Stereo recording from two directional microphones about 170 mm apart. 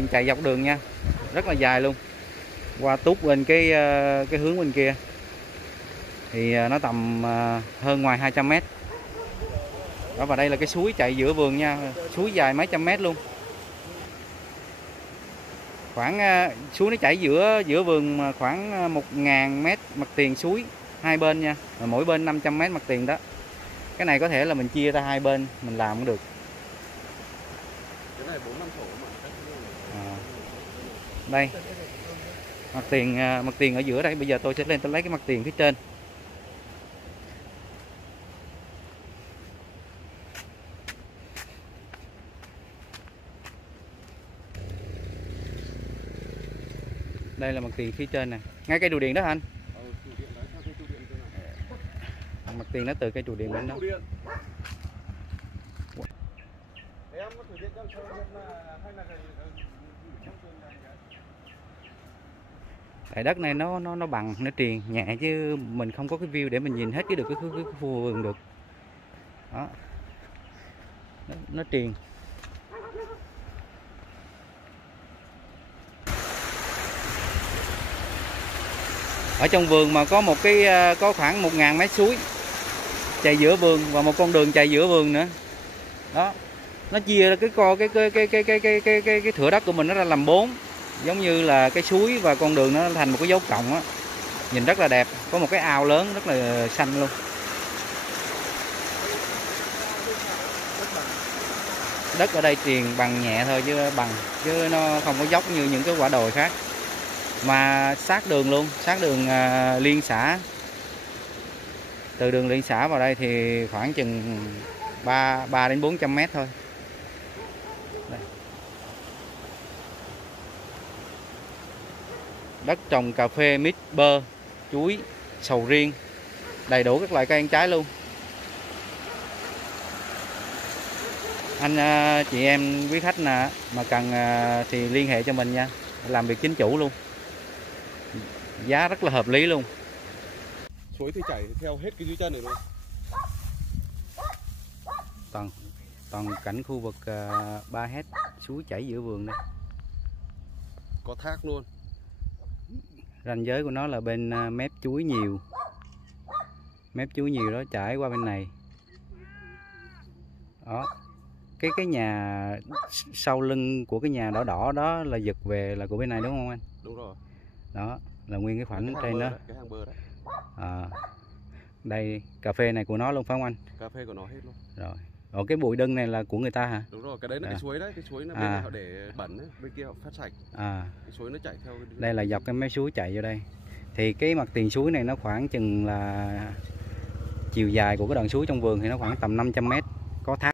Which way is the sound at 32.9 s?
Centre (ahead or behind).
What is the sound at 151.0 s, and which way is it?
Speech, 25° right (ahead or behind).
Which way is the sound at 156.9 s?
10° left (ahead or behind).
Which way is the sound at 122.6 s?
Centre (ahead or behind).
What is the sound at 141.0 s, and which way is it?
Speech, 50° right (ahead or behind).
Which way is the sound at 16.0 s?
5° right (ahead or behind).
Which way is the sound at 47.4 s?
Centre (ahead or behind).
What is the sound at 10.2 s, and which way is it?
Speech, centre (ahead or behind).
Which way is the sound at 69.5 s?
15° right (ahead or behind).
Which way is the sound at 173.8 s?
20° right (ahead or behind).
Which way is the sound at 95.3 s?
5° right (ahead or behind).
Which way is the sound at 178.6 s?
20° right (ahead or behind).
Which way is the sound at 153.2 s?
10° left (ahead or behind).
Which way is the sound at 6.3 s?
5° right (ahead or behind).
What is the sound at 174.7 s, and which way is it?
Speech, 5° left (ahead or behind).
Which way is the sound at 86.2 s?
20° right (ahead or behind).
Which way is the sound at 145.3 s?
Centre (ahead or behind).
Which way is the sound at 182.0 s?
10° left (ahead or behind).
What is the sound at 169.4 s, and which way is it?
Speech, 20° right (ahead or behind).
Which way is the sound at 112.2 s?
10° right (ahead or behind).